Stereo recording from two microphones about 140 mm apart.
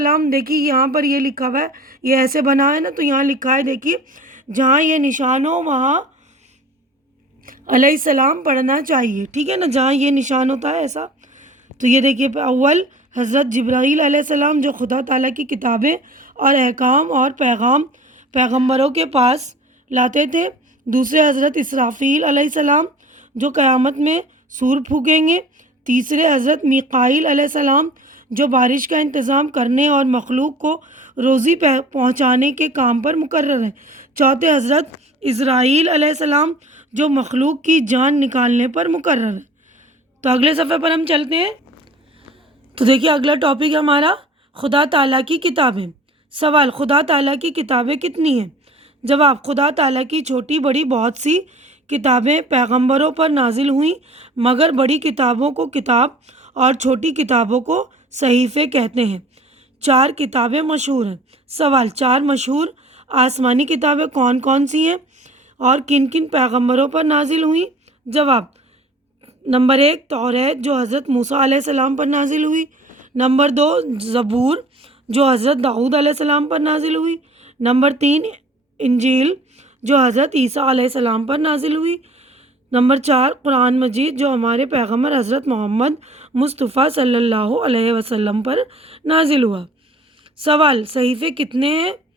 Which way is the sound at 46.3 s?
40° right (ahead or behind).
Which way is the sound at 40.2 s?
45° right (ahead or behind).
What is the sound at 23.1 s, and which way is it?
A woman's voice, 65° right (ahead or behind).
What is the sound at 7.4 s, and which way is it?
A woman's voice, 80° right.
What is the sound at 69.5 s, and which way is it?
A woman's voice, 50° right (ahead or behind).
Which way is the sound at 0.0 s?
90° right.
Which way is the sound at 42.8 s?
40° right (ahead or behind).